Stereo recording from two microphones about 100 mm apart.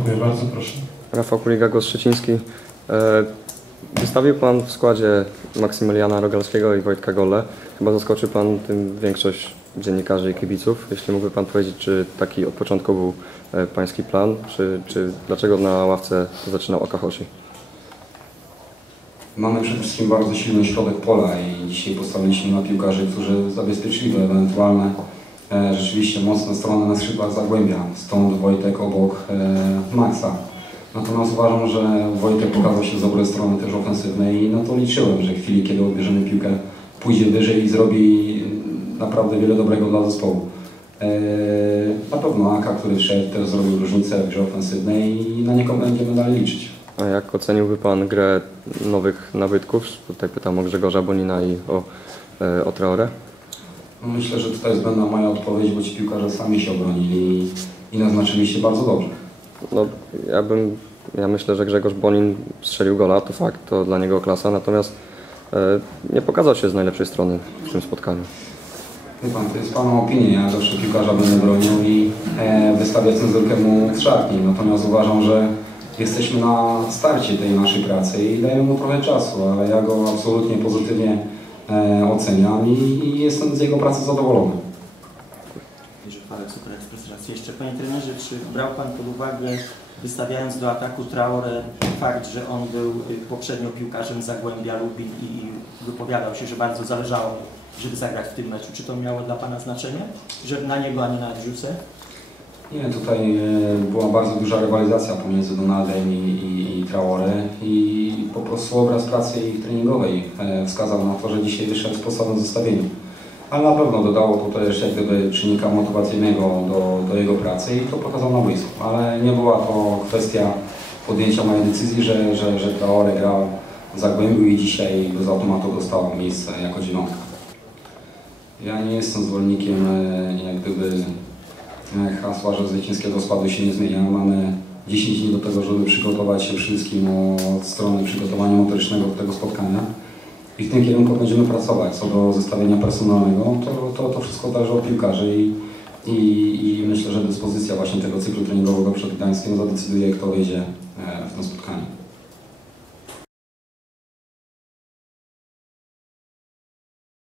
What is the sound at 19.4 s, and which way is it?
A man's voice, 20° left (ahead or behind).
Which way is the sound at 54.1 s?
20° left (ahead or behind).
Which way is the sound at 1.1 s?
20° right (ahead or behind).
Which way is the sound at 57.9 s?
25° left (ahead or behind).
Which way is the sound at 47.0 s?
15° right (ahead or behind).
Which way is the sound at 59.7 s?
15° right (ahead or behind).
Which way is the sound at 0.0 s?
25° left (ahead or behind).